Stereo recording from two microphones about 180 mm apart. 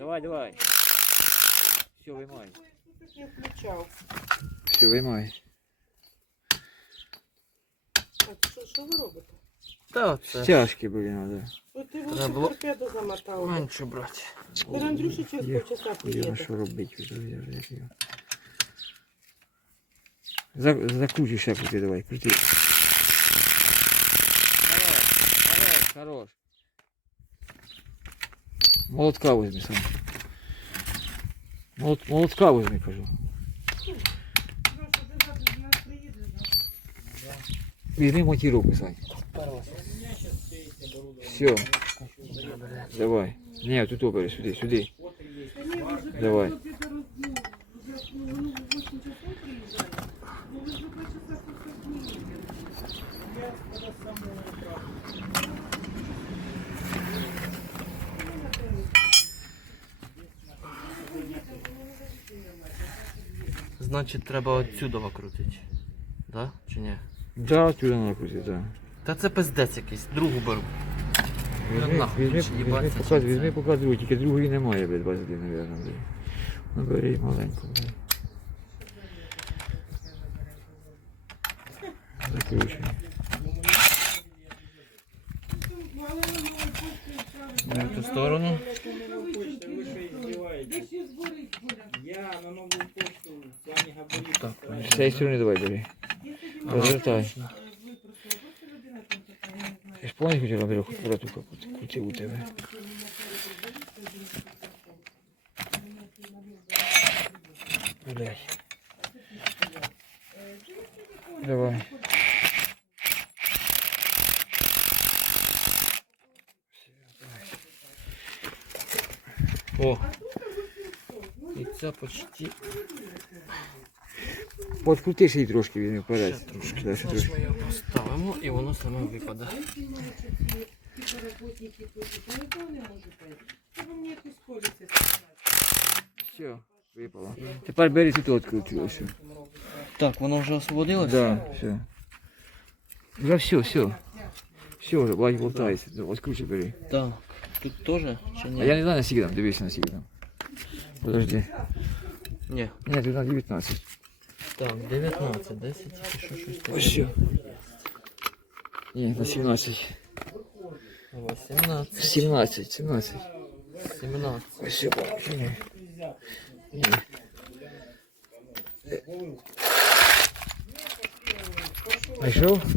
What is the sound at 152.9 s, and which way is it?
Speech, 15° left (ahead or behind).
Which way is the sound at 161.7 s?
25° left (ahead or behind).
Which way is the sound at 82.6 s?
10° left (ahead or behind).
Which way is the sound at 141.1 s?
10° left (ahead or behind).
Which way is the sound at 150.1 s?
30° left (ahead or behind).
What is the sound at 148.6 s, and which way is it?
Speech, centre (ahead or behind).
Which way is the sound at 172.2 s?
25° left (ahead or behind).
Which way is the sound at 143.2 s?
5° left (ahead or behind).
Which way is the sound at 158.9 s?
30° left (ahead or behind).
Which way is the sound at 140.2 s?
70° left (ahead or behind).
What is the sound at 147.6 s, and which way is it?
Speech, 55° left (ahead or behind).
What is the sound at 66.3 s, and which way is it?
Speech, 10° left (ahead or behind).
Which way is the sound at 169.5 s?
20° left (ahead or behind).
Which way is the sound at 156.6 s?
40° left (ahead or behind).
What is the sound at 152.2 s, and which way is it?
Cutlery, centre (ahead or behind).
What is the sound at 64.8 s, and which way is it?
Speech, 5° left (ahead or behind).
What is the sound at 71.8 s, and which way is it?
Speech, 10° left (ahead or behind).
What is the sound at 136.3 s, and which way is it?
Speech, 10° left (ahead or behind).